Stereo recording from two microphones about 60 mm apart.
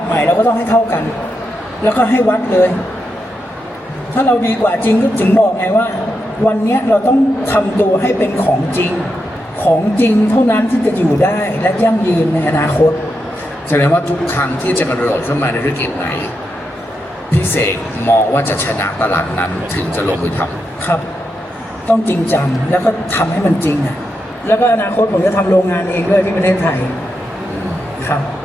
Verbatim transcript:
ใหม่เราก็ต้องให้เท่ากันแล้วก็ให้วัดเลยถ้าเราดีกว่าจริงก็ถึงบอกไงว่าวันนี้เราต้องทำตัวให้เป็นของจริงของจริงเท่านั้นที่จะอยู่ได้และยั่งยืนในอนาคตแสดงว่าทุกครั้งที่จะกระโดดขึ้นมาในธุรกิจไหนพี่เสกมองว่าจะชนะตลาดนั้นถึงจะลงมือทำครับต้องจริงจังแล้วก็ทำให้มันจริงอ่ะแล้วก็อนาคตผมจะทำโรงงานเองด้วยที่ประเทศไทยครับ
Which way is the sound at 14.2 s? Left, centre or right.
Left.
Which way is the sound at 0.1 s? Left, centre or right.
Left.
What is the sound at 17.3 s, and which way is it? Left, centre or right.
A man's voice, left.